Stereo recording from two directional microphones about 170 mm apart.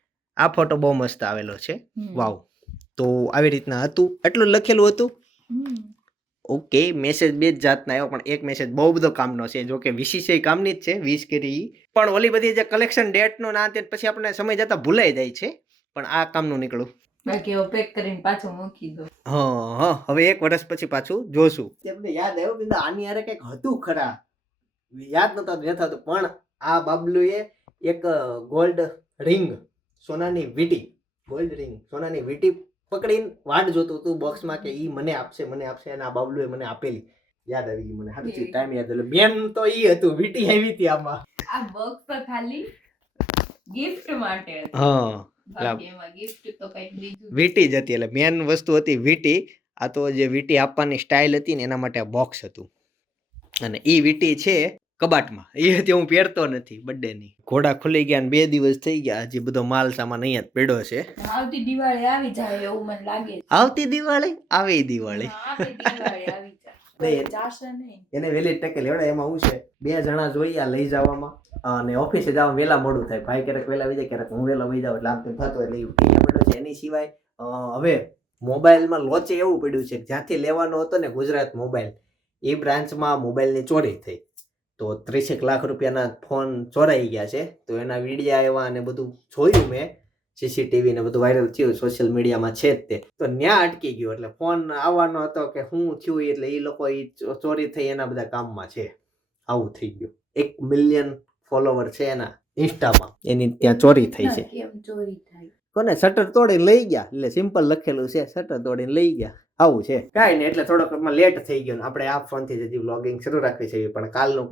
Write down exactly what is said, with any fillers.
આ ફોટો બહુ મસ્ત આવેલો છે. વાવ. તો આવી રીતના હતું, એટલું લખેલું હતું. ઓકે, મેસેજ બે જ જાતના આવ્યો, પણ એક મેસેજ બહુ બધો કામનો છે. જો કે વીસી છે કામની જ છે, વીસ કરી, પણ ઓલી બધી જે કલેક્શન ડેટનો ના તે પછી આપણે સમય જતા ભૂલાઈ જાય છે, પણ આ કામનું નીકળું. બાકી હવે પેક કરીને પાછો મૂકી દો. હા હા, હવે એક વર્ષ પછી પાછું જોશું. તમને યાદ આવ્યું કે આની યારે કંઈક હતું ખરા, યાદ નતા રહેતા હતું, પણ આ બાબલુએ એક ગોલ્ડ રિંગ, સોનાની વીટી, ગોલ્ડ રિંગ સોનાની વીટી પકડીને વાટ જોતું હતું બોક્સમાં કે ઈ મને આપશે મને આપશે, અને આ બાબલુએ મને આપેલી. યાદ આવી ગઈ મને, હાથી ટાઈમ યાદ આવ્યો. બેન તો ઈ હતું, વીટી આવી હતી આમાં. આ બોક્સ તો ખાલી ગિફ્ટ માટે હતું. હા, વીટી જ હતી, એટલે મેન વસ્તુ હતી વીટી. આ તો જે વીટી આપવાની સ્ટાઇલ હતી ને એના માટે આ બોક્સ હતું. અને ઈ વીટી છે કબાટમાં, એ હતી હું પહેરતો નથી બર્થડે ની. ઘોડા ખુલી ગયા, બે દિવસ થઈ ગયા, હજી બધો માલ સામાન અહીંયા જ પડ્યો છે. આવતી દિવાળી આવી જાય એવું મને લાગે. આવતી દિવાળી આવી દિવાળી એને વેલી ટકે લેવડે. એમાં હું છે, બે જણા જોઈએ લઈ જવામાં, અને ઓફિસે જવા વેલા મોડું થાય. ભાઈ ક્યારેક વેલા આવી જાય, ક્યારેક હું વેલા વહી જાઉં, એટલે આમ તેમ થતો એટલે પડ્યો છે. એની સિવાય હવે મોબાઈલમાં લોચે એવું પડ્યું છે, જ્યાંથી લેવાનો હતો ને ગુજરાત મોબાઈલ, એ બ્રાન્ચમાં મોબાઈલની ચોરી થઈ. તો ત્રીસેક લાખ રૂપિયાના ફોન ચોરાઈ ગયા છે. તો એના વિડીયા આવ્યા અને બધું જોયું મેં, સીસીટીવી ને બધું વાયરલ થયું, સોશિયલ મીડિયામાં છે જ તે. તો ન્યા અટકી ગયો, એટલે ફોન આવવાનો હતો કે શું થયું, એટલે એ લોકો એ ચોરી થઈ એના બધા કામમાં છે. આવું થઈ ગયું. એક મિલિયન ફોલોવર છે એના ઇન્સ્ટામાં, એની ત્યાં ચોરી થઈ છે. કેમ ચોરી થાય? કોને શટર તોડીને લઈ ગયા, એટલે સિમ્પલ લખેલું છે, શટર તોડીને લઈ ગયા. આવું છે, કાંઈ નહીં. એટલે થોડોક લેટ થઈ ગયો. આપણે આ ફોનથી જ વ્લોગિંગ શરૂ રાખવી છે, પણ કાલનું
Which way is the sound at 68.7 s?
10° left (ahead or behind).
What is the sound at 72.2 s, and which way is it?
Speech, 15° left (ahead or behind).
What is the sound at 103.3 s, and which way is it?
Speech, 10° left (ahead or behind).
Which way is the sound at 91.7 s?
Centre (ahead or behind).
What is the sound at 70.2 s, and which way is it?
Speech, 40° left (ahead or behind).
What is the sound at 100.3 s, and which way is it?
Speech, centre (ahead or behind).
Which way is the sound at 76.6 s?
Centre (ahead or behind).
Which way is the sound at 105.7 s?
15° left (ahead or behind).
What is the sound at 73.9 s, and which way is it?
Speech, 15° left (ahead or behind).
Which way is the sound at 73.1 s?
35° left (ahead or behind).